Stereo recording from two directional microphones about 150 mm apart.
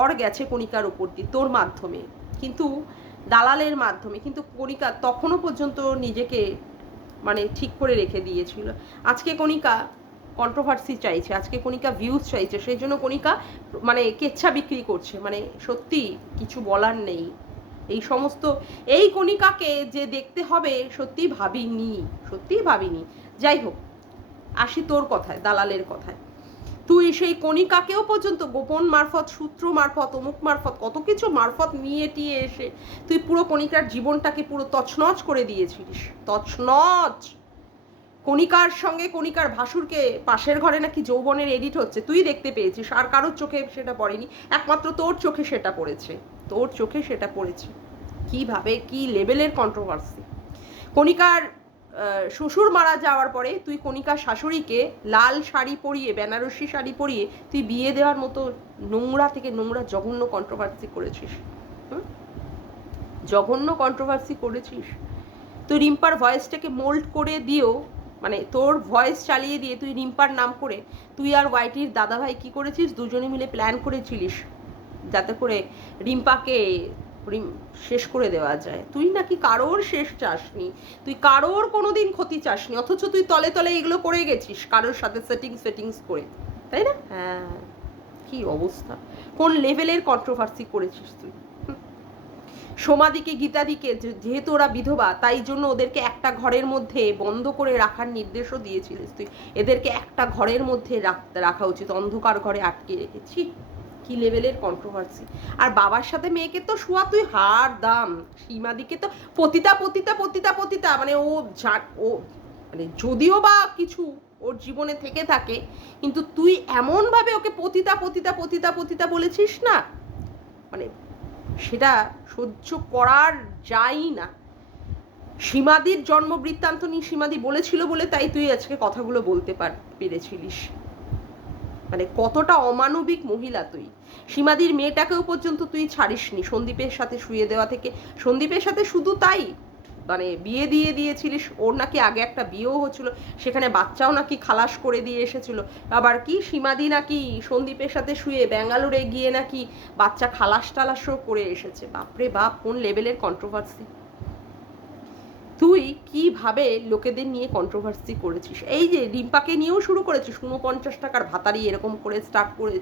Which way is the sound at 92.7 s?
20° right (ahead or behind).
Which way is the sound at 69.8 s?
20° right (ahead or behind).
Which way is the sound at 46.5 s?
20° right (ahead or behind).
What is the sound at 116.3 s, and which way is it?
A woman's voice, 20° right (ahead or behind).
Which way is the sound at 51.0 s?
20° right (ahead or behind).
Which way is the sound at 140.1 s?
15° right (ahead or behind).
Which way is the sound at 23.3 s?
15° right (ahead or behind).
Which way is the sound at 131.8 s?
20° right (ahead or behind).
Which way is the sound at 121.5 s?
20° right (ahead or behind).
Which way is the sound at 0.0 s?
15° right (ahead or behind).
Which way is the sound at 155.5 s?
15° right (ahead or behind).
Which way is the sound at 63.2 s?
15° right (ahead or behind).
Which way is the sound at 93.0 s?
20° right (ahead or behind).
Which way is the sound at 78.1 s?
20° right (ahead or behind).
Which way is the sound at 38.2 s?
20° right (ahead or behind).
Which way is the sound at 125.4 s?
15° right (ahead or behind).